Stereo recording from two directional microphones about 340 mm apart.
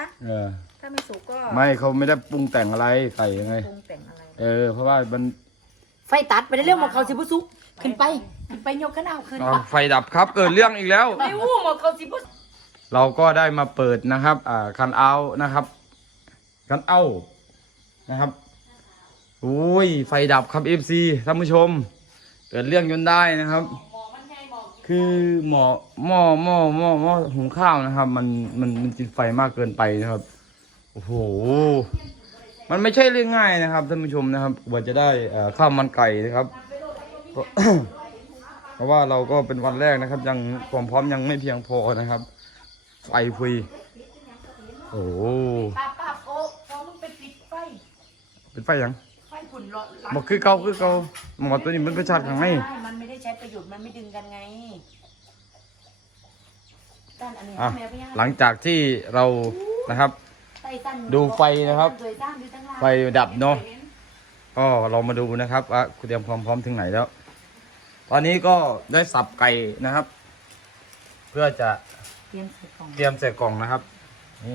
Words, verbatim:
เออถ้าไม่สุกก็ไม่เขาไม่ได้ปรุงแต่งอะไรใส่ยังไงปรุงแต่งอะไรเออเพราะว่ามันไฟตัดไปได้เรื่องของเขาสิบุสุกขึ้นไปขึ้นไปยกกันเอาขึ้นไฟดับครับเกิดเรื่องอีกแล้วไม่วู้หมดเขาสิบุสเราก็ได้มาเปิดนะครับอ่าคันเอานะครับคันเอานะครับโอ้ยไฟดับครับเอฟซีท่านผู้ชมเกิดเรื่องจนได้นะครับคือหม้อหม้อหม้อหม้อหม้อหุงข้าวนะครับมันมันมันกินไฟมากเกินไปนะครับโอ้โหมันไม่ใช่เรื่องง่ายนะครับท่านผู้ชมนะครับกว่าจะได้ข้าวมันไก่นะครับ เพราะว่าเราก็เป็นวันแรกนะครับยังความพร้อมยังไม่เพียงพอนะครับไฟฟรีโอ้ป้าป้าโอ้พอมึงไปปิดไฟเป็นไฟยังไฟฝุ่นบอกคือเก่าคือเก่าหมอตัวนี้มันก็ชาติข้างในมันไม่ได้ใช้ประโยชน์มันไม่ดึงกันไงอ่ะหลังจากที่เรานะครับดูไฟนะครับไฟดับเนาะก็เรามาดูนะครับว่าเตรียมความพร้อมถึงไหนแล้วตอนนี้ก็ได้สับไก่นะครับเพื่อจะเตรียมใส่กล่องเตรียมใส่กล่องนะครับ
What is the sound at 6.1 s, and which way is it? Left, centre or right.
A woman's voice, centre.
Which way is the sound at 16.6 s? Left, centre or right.
Centre.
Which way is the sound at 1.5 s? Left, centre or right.
Centre.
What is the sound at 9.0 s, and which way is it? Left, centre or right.
A man's voice, centre.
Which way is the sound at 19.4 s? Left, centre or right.
Centre.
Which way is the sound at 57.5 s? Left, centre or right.
Centre.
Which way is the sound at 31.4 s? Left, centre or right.
Centre.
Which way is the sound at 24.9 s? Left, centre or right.
Left.